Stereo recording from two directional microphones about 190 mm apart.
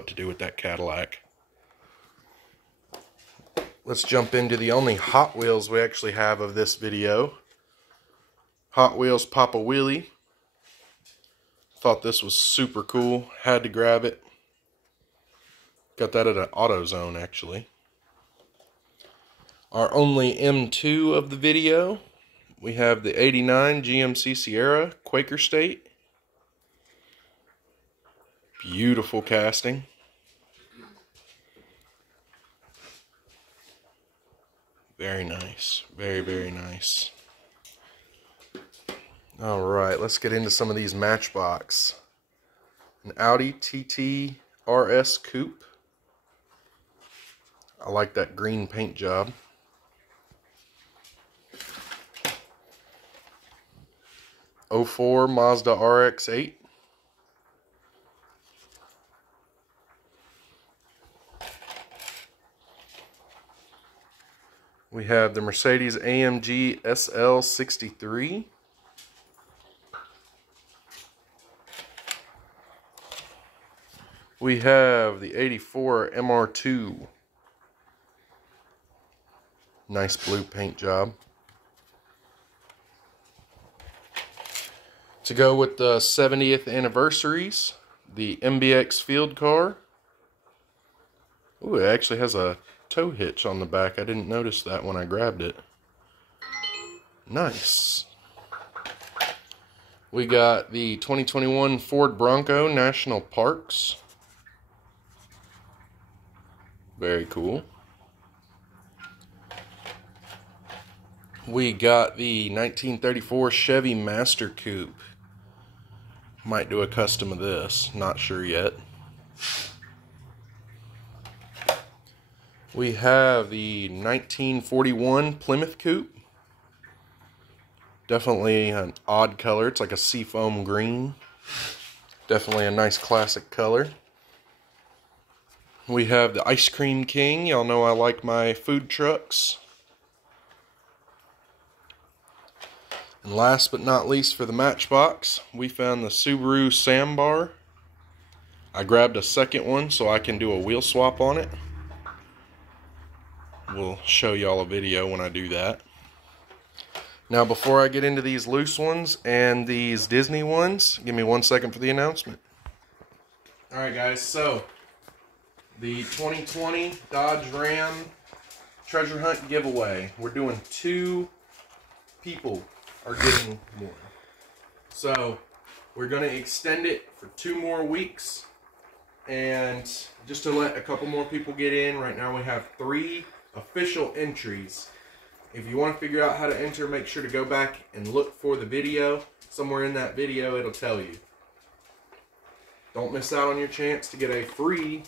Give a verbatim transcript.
to do with that Cadillac. Let's jump into the only Hot Wheels we actually have of this video. Hot Wheels Papa Wheelie. Thought this was super cool. Had to grab it. Got that at an AutoZone actually. Our only M two of the video. We have the eighty-nine G M C Sierra Quaker State. Beautiful casting. Very nice. Very, very nice. Alright, let's get into some of these Matchbox. An Audi T T R S Coupe. I like that green paint job. oh four Mazda R X eight. We have the Mercedes A M G S L sixty-three. We have the eighty-four M R two. Nice blue paint job. To go with the seventieth anniversaries, the M B X Field Car. Ooh, it actually has a tow hitch on the back. I didn't notice that when I grabbed it. Nice. We got the twenty twenty-one Ford Bronco National Parks. Very cool. We got the nineteen thirty-four Chevy Master Coupe. Might do a custom of this, not sure yet. We have the nineteen forty-one Plymouth Coupe. Definitely an odd color. It's like a seafoam green. Definitely a nice classic color. We have the Ice Cream King. Y'all know I like my food trucks. And last but not least for the Matchbox, we found the Subaru Sambar. I grabbed a second one so I can do a wheel swap on it. We'll show y'all a video when I do that. Now before I get into these loose ones and these Disney ones, give me one second for the announcement. Alright guys, so the twenty twenty Dodge Ram Treasure Hunt giveaway. We're doing two people are getting one. So we're going to extend it for two more weeks. And just to let a couple more people get in, right now we have three official entries. If you want to figure out how to enter, make sure to go back and look for the video. Somewhere in that video it'll tell you. Don't miss out on your chance to get a free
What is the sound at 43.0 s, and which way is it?
Speech, 15° left (ahead or behind).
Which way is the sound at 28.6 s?
15° left (ahead or behind).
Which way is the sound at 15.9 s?
15° left (ahead or behind).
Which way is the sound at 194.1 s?
15° left (ahead or behind).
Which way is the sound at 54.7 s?
15° left (ahead or behind).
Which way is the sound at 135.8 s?
15° left (ahead or behind).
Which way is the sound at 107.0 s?
15° left (ahead or behind).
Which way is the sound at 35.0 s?
10° left (ahead or behind).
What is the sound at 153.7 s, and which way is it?
Speech, 15° left (ahead or behind).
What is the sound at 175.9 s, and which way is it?
Speech, 15° left (ahead or behind).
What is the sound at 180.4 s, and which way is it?
Speech, 10° left (ahead or behind).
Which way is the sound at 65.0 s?
15° left (ahead or behind).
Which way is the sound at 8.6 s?
15° left (ahead or behind).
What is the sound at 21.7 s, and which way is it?
Speech, 25° left (ahead or behind).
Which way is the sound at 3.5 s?
15° left (ahead or behind).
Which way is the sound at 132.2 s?
25° left (ahead or behind).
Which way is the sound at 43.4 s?
15° left (ahead or behind).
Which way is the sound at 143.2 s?
25° left (ahead or behind).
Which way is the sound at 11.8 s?
10° left (ahead or behind).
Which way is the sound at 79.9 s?
15° left (ahead or behind).